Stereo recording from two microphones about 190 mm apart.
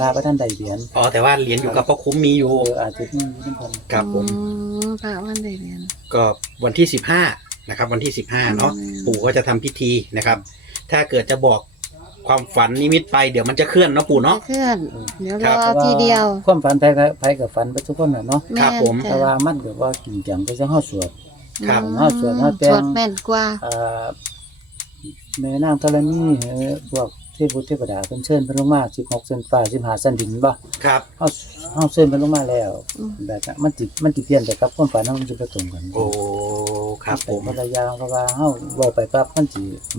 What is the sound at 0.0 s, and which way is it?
Speech, 25° right (ahead or behind).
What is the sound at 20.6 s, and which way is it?
Speech, 25° right (ahead or behind).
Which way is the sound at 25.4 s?
25° right (ahead or behind).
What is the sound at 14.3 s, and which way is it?
Speech, 20° right (ahead or behind).